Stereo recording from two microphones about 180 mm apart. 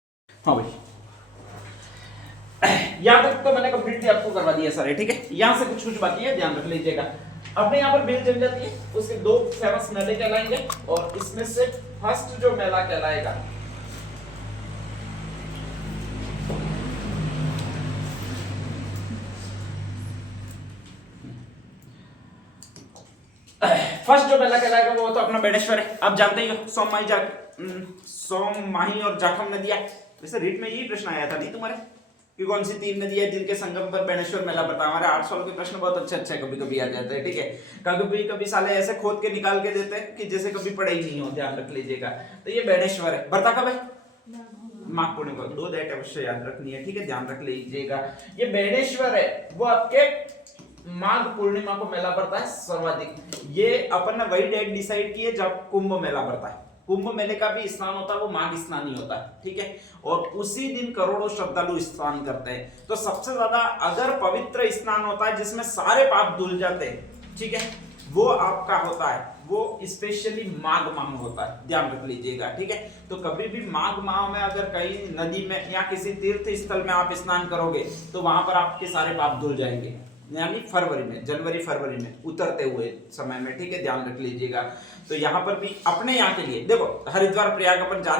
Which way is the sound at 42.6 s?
20° left (ahead or behind).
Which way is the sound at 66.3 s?
10° left (ahead or behind).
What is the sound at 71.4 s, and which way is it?
A man's voice, 20° left (ahead or behind).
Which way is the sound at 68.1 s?
20° left (ahead or behind).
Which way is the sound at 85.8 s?
20° left (ahead or behind).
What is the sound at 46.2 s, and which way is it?
A man's voice, 15° left (ahead or behind).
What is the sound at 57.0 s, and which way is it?
A man's voice, 15° left (ahead or behind).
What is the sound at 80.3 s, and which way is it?
A man's voice, 20° left (ahead or behind).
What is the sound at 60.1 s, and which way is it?
A man's voice, 15° left (ahead or behind).